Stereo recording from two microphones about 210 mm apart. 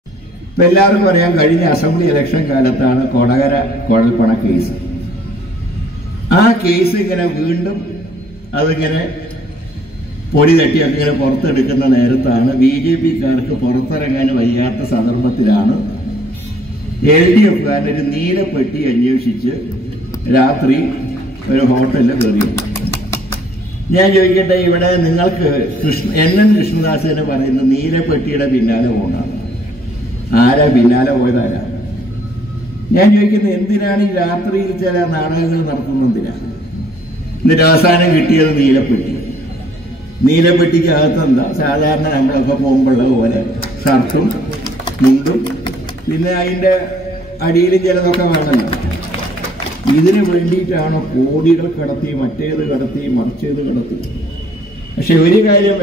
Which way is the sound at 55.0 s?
45° left (ahead or behind).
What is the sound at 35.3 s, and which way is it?
A man's voice, 45° left (ahead or behind).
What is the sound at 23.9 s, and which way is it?
A man's voice, 45° left (ahead or behind).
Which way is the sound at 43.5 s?
45° left (ahead or behind).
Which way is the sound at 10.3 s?
45° left (ahead or behind).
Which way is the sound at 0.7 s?
50° left (ahead or behind).